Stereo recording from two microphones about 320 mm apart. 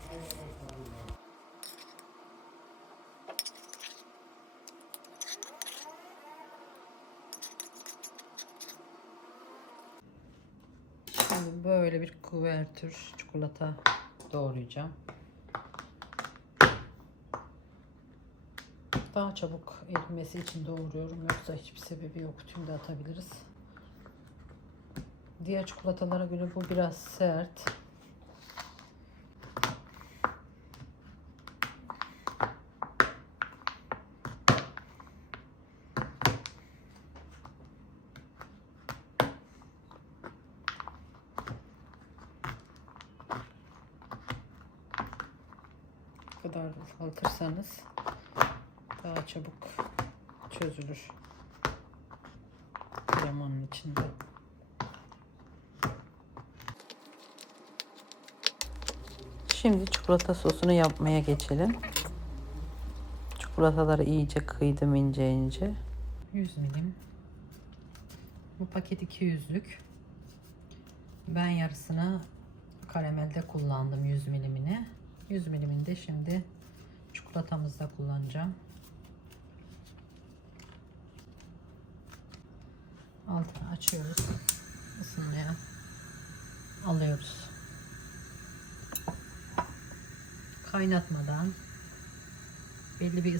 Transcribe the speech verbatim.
Şimdi böyle bir kuvertür çikolata doğrayacağım. Daha çabuk erimesi için doğruyorum. Yoksa hiçbir sebebi yok. Tüm de atabiliriz. Diğer çikolatalara göre bu biraz sert. Bu kadar ufaltırsanız daha çabuk çözülür kremanın içinde. Şimdi çikolata sosunu yapmaya geçelim. Çikolataları iyice kıydım ince ince. yüz milim. Bu paket iki yüzlük. Ben yarısını karamelde kullandım, yüz milimini. yüz milimini de şimdi çikolatamızda kullanacağım. Altını açıyoruz. Isınmaya alıyoruz. Kaynatmadan belli bir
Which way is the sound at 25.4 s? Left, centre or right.
Left.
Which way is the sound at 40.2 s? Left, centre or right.
Centre.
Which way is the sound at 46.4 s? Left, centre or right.
Left.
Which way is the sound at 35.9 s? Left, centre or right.
Centre.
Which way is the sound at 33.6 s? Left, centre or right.
Centre.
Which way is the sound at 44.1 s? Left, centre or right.
Centre.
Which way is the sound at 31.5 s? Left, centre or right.
Centre.